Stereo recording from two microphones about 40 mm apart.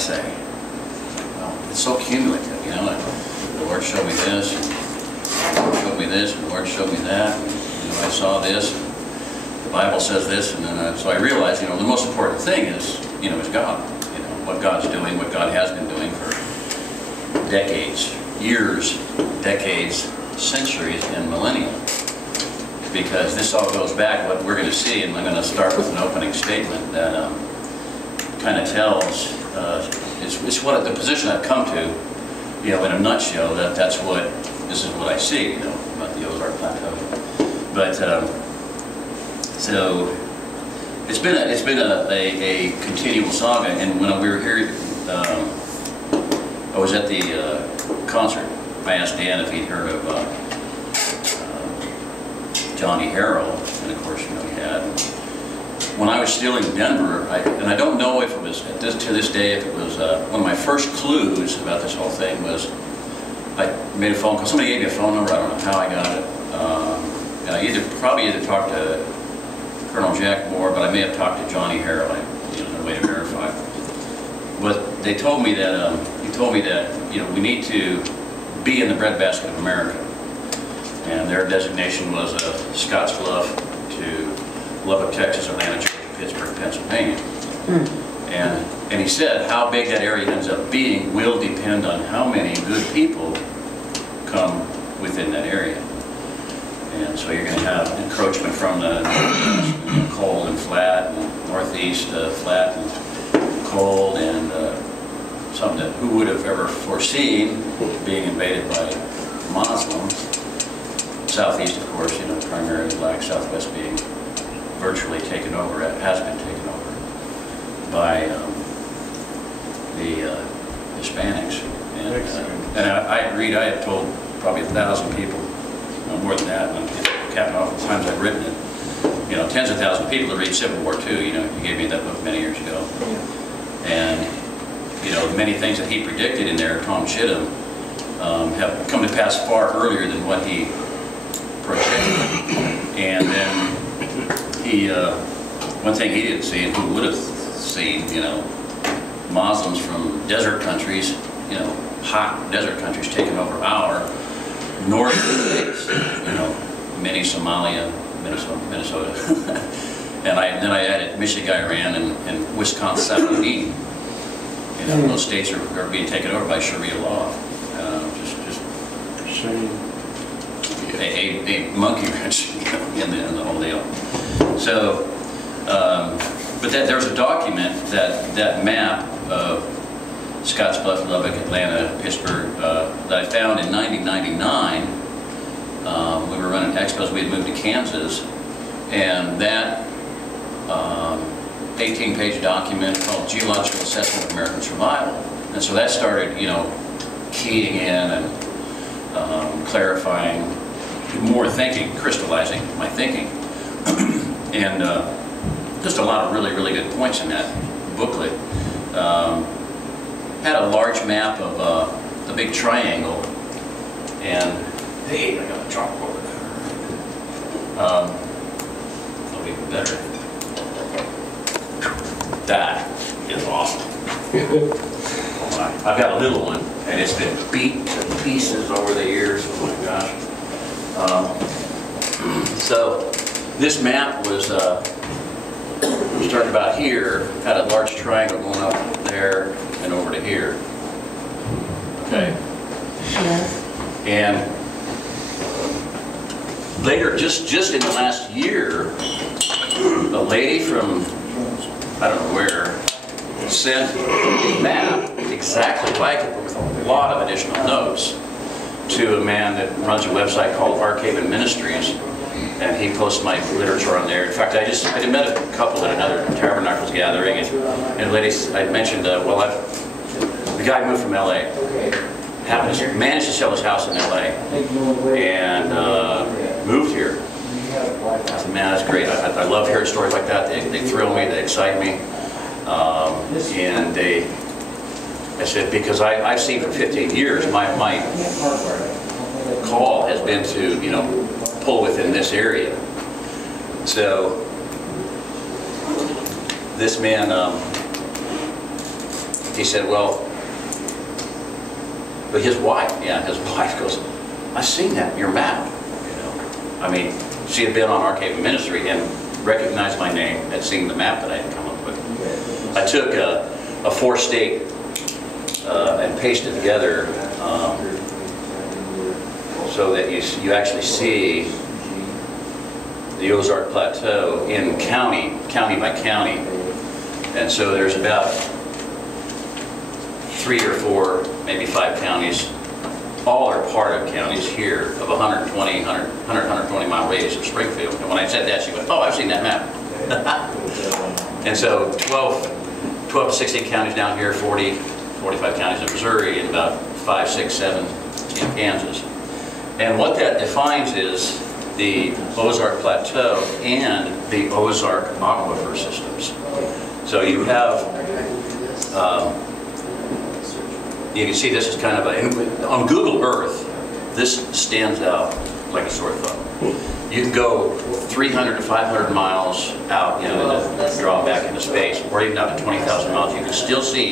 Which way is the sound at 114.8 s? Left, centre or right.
Centre.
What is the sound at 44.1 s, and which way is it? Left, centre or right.
Speech, centre.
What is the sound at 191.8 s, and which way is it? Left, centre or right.
A man's voice, centre.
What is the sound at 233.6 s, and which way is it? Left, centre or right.
A man's voice, centre.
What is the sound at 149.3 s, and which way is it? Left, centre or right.
A man's voice, centre.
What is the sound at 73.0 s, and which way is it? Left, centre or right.
Speech, left.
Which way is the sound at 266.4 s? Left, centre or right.
Centre.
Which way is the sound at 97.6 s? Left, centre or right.
Centre.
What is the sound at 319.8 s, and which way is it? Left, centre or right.
Speech, centre.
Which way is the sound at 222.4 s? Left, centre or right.
Centre.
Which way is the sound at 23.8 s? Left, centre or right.
Centre.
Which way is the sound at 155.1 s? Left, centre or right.
Left.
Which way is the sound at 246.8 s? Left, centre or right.
Centre.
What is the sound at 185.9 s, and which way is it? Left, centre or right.
A man's voice, centre.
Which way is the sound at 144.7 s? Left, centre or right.
Centre.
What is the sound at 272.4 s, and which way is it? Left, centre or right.
A man's voice, centre.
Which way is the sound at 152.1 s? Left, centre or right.
Centre.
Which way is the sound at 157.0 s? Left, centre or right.
Centre.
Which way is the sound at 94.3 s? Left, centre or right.
Centre.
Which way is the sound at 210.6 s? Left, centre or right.
Centre.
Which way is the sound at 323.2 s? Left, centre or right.
Centre.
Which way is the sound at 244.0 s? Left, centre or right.
Centre.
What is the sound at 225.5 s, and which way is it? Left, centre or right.
A man's voice, centre.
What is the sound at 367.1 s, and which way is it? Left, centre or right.
Speech, centre.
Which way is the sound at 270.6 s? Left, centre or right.
Centre.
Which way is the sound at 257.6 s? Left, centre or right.
Centre.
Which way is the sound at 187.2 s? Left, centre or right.
Centre.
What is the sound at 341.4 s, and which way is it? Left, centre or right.
A man's voice, centre.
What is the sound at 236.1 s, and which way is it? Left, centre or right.
Speech, centre.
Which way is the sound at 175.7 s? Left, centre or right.
Centre.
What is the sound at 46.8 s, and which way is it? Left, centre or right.
A man's voice, centre.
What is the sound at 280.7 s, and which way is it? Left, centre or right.
Speech, centre.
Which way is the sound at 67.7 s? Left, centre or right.
Centre.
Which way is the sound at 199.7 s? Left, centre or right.
Centre.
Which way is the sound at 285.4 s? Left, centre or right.
Centre.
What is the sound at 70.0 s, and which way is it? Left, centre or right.
A man's voice, centre.